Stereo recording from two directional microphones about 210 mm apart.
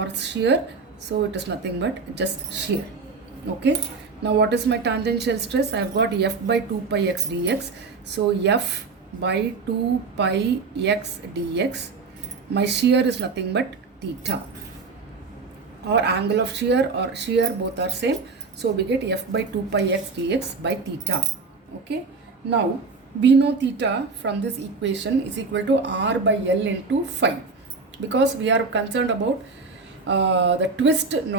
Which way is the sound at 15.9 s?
55° right (ahead or behind).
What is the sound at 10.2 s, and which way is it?
A woman's voice, 55° right (ahead or behind).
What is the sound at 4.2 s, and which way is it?
A woman's voice, 55° right (ahead or behind).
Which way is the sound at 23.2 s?
55° right (ahead or behind).